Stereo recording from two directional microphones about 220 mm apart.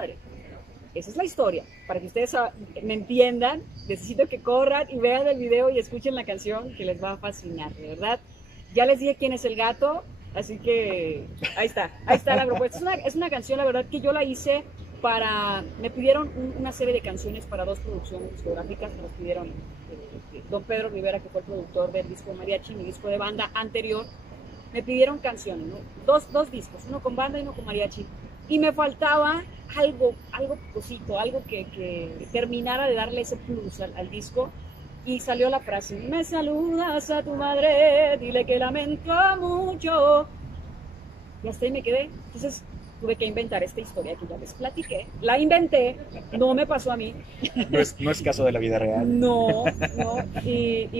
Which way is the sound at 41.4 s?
10° right (ahead or behind).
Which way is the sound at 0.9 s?
10° right (ahead or behind).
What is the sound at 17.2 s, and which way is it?
Speech, 10° right (ahead or behind).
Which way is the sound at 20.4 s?
10° right (ahead or behind).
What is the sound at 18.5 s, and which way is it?
Speech, 40° right (ahead or behind).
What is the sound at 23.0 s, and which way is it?
Speech, 10° right (ahead or behind).